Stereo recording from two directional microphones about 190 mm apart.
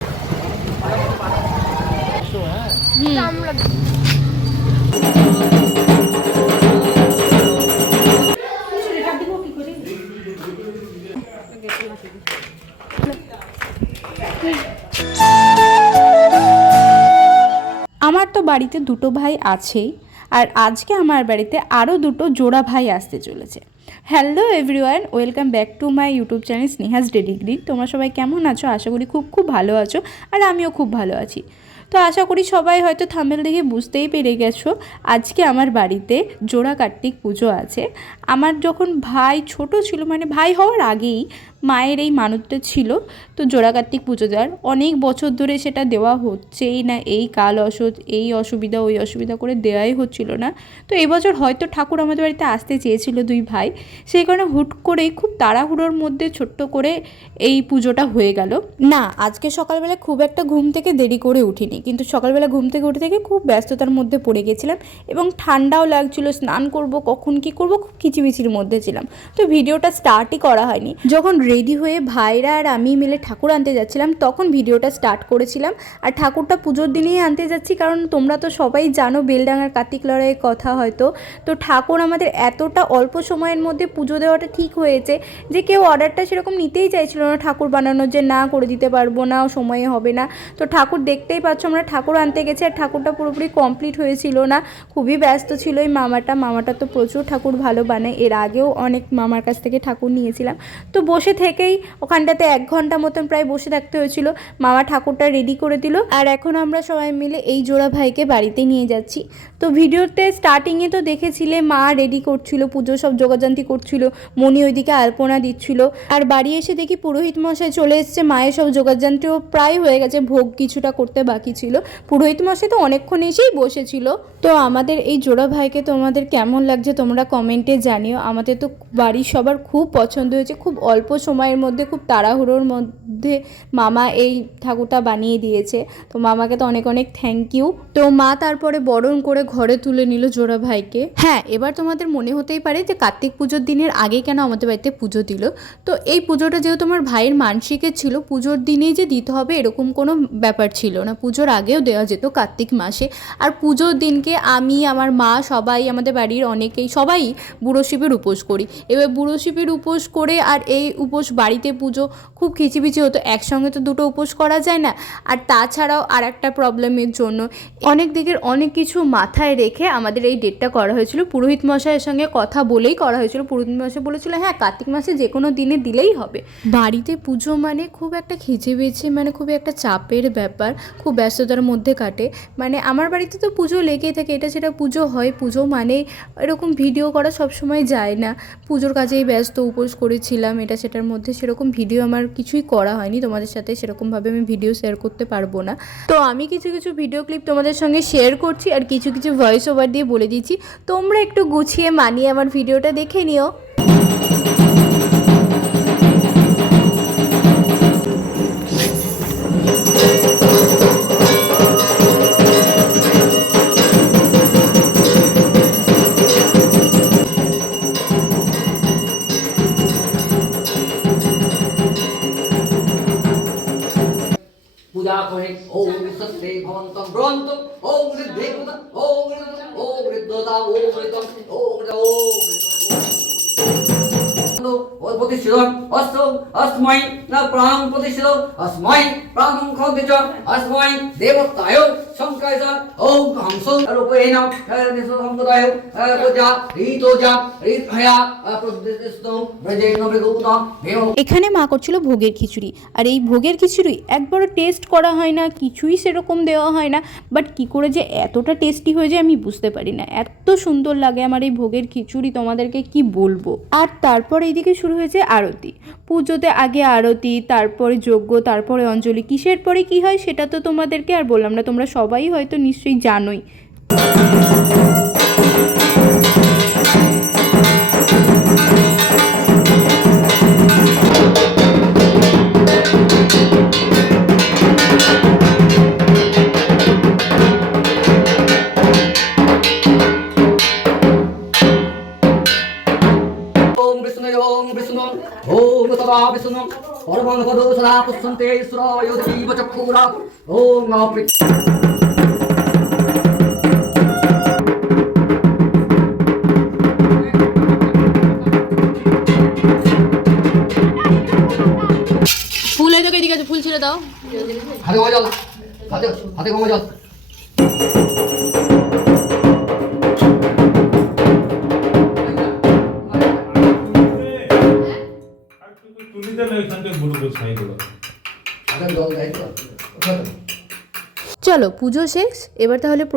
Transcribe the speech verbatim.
আমার তো বাড়িতে দুটো ভাই আছেই, আর আজকে আমার বাড়িতে আরও দুটো জোড়া ভাই আসতে চলেছে। Hello everyone, welcome back to my YouTube channel স্নেহাস daily green. তোমরা সবাই কেমন আছো? আশা করি খুব খুব ভালো আছো, আর আমিও খুব ভালো আছি। তো আশা করি সবাই হয়তো থাম্বনেল দেখে বুঝতেই পেরে গেছো আজকে আমার বাড়িতে জোড়া কার্তিক পুজো আছে। আমার যখন ভাই ছোট ছিল, মানে ভাই হওয়ার আগেই মায়ের এই মানতটা ছিল তো জোড়া কার্তিক পুজো দেওয়ার। অনেক বছর ধরে সেটা দেওয়া হচ্ছেই না, এই কাল অসুখ, এই অসুবিধা ওই অসুবিধা করে দেওয়াই হচ্ছিল না। তো এবছর হয়তো ঠাকুর আমাদের বাড়িতে আসতে চেয়েছিল দুই ভাই, সেই কারণে হুট করেই খুব তাড়াহুড়োর মধ্যে ছোট্ট করে এই পুজোটা হয়ে গেল। না, আজকে সকালবেলা খুব একটা ঘুম থেকে দেরি করে উঠিনি, কিন্তু সকালবেলা ঘুম থেকে উঠে থেকে খুব ব্যস্ততার মধ্যে পড়ে গেছিলাম এবং ঠান্ডাও লাগছিল। স্নান করব, কখন কি করব, খুব কিচিমিচির মধ্যে ছিলাম, তো ভিডিওটা স্টার্টই করা হয়নি। যখন রেডি হয়ে ভাইরা আর আমি মিলে ঠাকুর আনতে যাচ্ছিলাম তখন ভিডিওটা স্টার্ট করেছিলাম। আর ঠাকুরটা পুজোর দিনেই আনতে যাচ্ছি, কারণ তোমরা তো সবাই জানো বেলডাঙার কার্তিক লড়াইয়ের কথা হয়তো। তো ঠাকুর আমাদের এতটা অল্প সময়ের মধ্যে পুজো দেওয়াটা ঠিক হয়েছে যে কেউ অর্ডারটা সেরকম নিতেই চাইছিল না ঠাকুর বানানোর, যে না করে দিতে পারবো না, সময়ে হবে না। তো ঠাকুর দেখতেই পাচ্ছ আমরা ঠাকুর আনতে গেছি, আর ঠাকুরটা পুরোপুরি কমপ্লিট হয়েছিল না, খুবই ব্যস্ত ছিল এই মামাটা। মামাটা তো প্রচুর ঠাকুর ভালো বানায়, এর আগেও অনেক মামার কাছ থেকে ঠাকুর নিয়েছিলাম। তো বসে থেকেই ওখানটাতে এক ঘন্টা মতন প্রায় বসে থাকতে হয়েছিল। মামা ঠাকুরটা রেডি করে দিল, আর এখন আমরা সবাই মিলে এই জোড়া ভাইকে বাড়িতে নিয়ে যাচ্ছি। তো ভিডিওতে স্টার্টিংয়ে তো দেখেছিলে মা রেডি করছিল, পুজো সব যোগাযান্তি করছিল, মনি ওইদিকে আলপনা দিচ্ছিল। আর বাড়ি এসে দেখি পুরোহিত মশাই চলে এসছে, মায়ের সব যোগাযান্তিও প্রায় হয়ে গেছে, ভোগ কিছুটা করতে বাকি ছিল। পুরোহিত মশাই তো অনেকক্ষণ এসেই বসেছিল। তো আমাদের এই জোড়া ভাইকে তোমাদের কেমন লাগছে তোমরা কমেন্টে জানিও। আমাদের তো বাড়ির সবার খুব পছন্দ হয়েছে, খুব অল্প সময়ের মধ্যে, খুব তাড়াহুড়োর মধ্যে মামা এই ঠাকুরটা বানিয়ে দিয়েছে। তো মামাকে তো অনেক অনেক থ্যাংক ইউ। তো মা তারপরে বরণ করে ঘরে তুলে নিল জোড়া ভাইকে। হ্যাঁ, এবার তোমাদের মনে হতেই পারে যে কার্তিক পুজোর দিনের আগে কেন আমাদের বাড়িতে পুজো দিল। তো এই পুজোটা যেহেতু আমার ভাইয়ের মানসিকের ছিল, পুজোর দিনেই যে দিতে হবে এরকম কোনো ব্যাপার ছিল না, পুজোর আগেও দেওয়া যেত কার্তিক মাসে। আর পুজোর দিনকে আমি, আমার মা, সবাই আমাদের বাড়ির অনেকেই সবাই বুড়ো শিবের উপোস করি। এবার বুড়ো শিবের উপোস করে আর এই উপোস বাড়িতে পুজো খুব খিচিবিচি হতো, একসঙ্গে তো দুটো উপোস করা যায় না। আর তাছাড়াও আর একটা প্রবলেমের জন্য অনেক দিকের অনেক কিছু মাথায় রেখে আমাদের এই ডেটটা করা হয়েছিল। পুরোহিত মশাইয়ের সঙ্গে কথা বলেই করা হয়েছিল। পুরোহিত মশাই বলেছিল হ্যাঁ কার্তিক মাসে যে কোনো দিনে দিলেই হবে। বাড়িতে পুজো মানে খুব একটা খিচিবিচি, মানে খুবই একটা চাপের ব্যাপার, খুব ব্যস্ততার মধ্যে কাটে। মানে আমার বাড়িতে তো পুজো লেগেই থাকে, এটা সেটা পুজো হয়, পুজো মানে এরকম ভিডিও করা সব সময় যায় না, পুজোর কাজেই ব্যস্ত, উপোস করেছিলাম এটা সেটার মধ্যে সেরকম ভিডিও আমার কিছুই করা হয়নি, তোমাদের সাথে সেরকমভাবে আমি ভিডিও শেয়ার করতে পারবো না। তো আমি কিছু কিছু ভিডিও ক্লিপ তোমাদের সঙ্গে শেয়ার করছি আর কিছু কিছু ভয়েস ওভার দিয়ে বলে দিচ্ছি, তোমরা একটু গুছিয়ে মানিয়ে আমার ভিডিওটা দেখে নিও। पूजा करे ओम सत्ते भवन्तं ब्रवन्तु ओम ऋद्धेवता ओम ओम ऋद्धता ओम ऋद्धं ओम ओम प्रतिष्ठितं अस्तु अस्मै न प्राणं प्रतिष्ठितं अस्मै प्राणं खन्ते च अस्मै देवताय संकाय च ओम हंसं रूपेण संप्रदाय पूजा रीतोजा रीतया प्रतिष्ठितं ब्रजेन मृगुना। এখানে মা করছিল ভোগের খিচুড়ি, আর এই ভোগের খিচুড়ি একবারও টেস্ট করা হয় না, কিছুই সেরকম দেওয়া হয় না, বাট কী করে যে এতটা টেস্টি হয়ে যায় আমি বুঝতে পারি না, এত সুন্দর লাগে আমার এই ভোগের খিচুড়ি, তোমাদেরকে কি বলবো। আর তারপর এইদিকে শুরু হয়েছে আরতি, পুজোতে আগে আরতি, তারপরে যজ্ঞ, তারপরে অঞ্জলি, কিসের পরে কি হয় সেটা তো তোমাদেরকে আর বললাম না, তোমরা সবাই হয়তো নিশ্চয়ই জানোই। विष्णु परमं पदो सदा पुष्पन्ते सुरायोधीव चक्षुरा ओम नमः। ফুল এই দেখো, এদিকে আছে, ফুল ছেড়ে দাও, হাতে গঙ্গা জল, হাতে হাতে গঙ্গা জল। চলো পুজো শেষ, এবার তাহলে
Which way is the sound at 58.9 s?
25° right (ahead or behind).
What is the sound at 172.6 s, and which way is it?
Speech, 25° right (ahead or behind).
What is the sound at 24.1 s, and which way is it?
A woman's voice, 10° right (ahead or behind).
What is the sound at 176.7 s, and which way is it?
A woman's voice, 35° right (ahead or behind).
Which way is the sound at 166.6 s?
25° right (ahead or behind).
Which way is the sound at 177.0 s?
15° right (ahead or behind).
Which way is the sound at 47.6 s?
5° right (ahead or behind).